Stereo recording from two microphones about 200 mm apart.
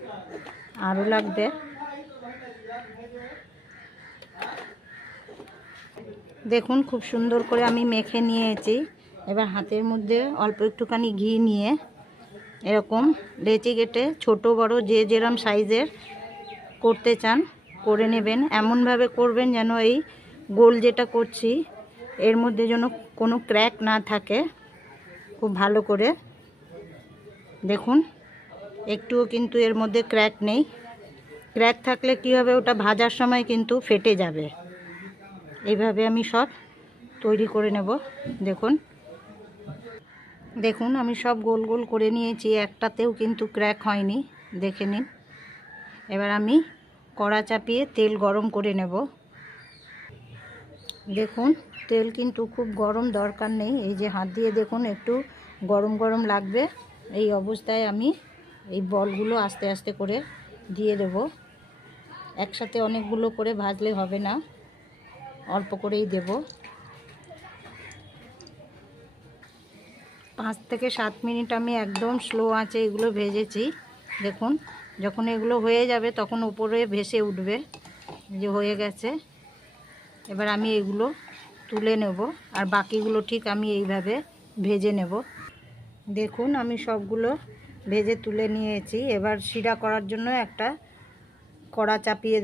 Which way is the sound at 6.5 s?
5° left (ahead or behind).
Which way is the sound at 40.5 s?
Centre (ahead or behind).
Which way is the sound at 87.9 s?
5° left (ahead or behind).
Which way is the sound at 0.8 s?
10° left (ahead or behind).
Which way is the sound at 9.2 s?
25° right (ahead or behind).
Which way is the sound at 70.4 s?
Centre (ahead or behind).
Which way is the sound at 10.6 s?
10° right (ahead or behind).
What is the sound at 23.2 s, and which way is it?
Speech, 10° left (ahead or behind).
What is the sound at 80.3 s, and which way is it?
Dishes, centre (ahead or behind).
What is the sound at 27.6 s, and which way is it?
Speech, 10° left (ahead or behind).